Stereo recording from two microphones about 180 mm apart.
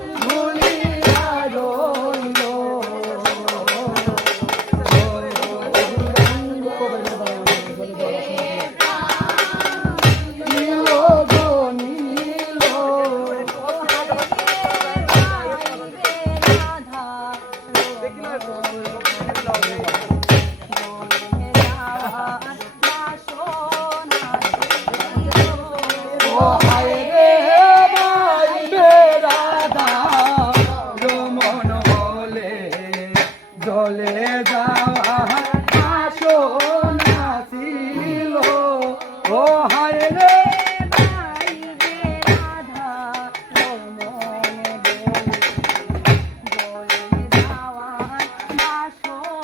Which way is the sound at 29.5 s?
Centre (ahead or behind).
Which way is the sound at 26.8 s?
20° right (ahead or behind).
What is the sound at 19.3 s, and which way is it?
Music, centre (ahead or behind).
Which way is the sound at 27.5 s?
Centre (ahead or behind).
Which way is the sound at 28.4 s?
Centre (ahead or behind).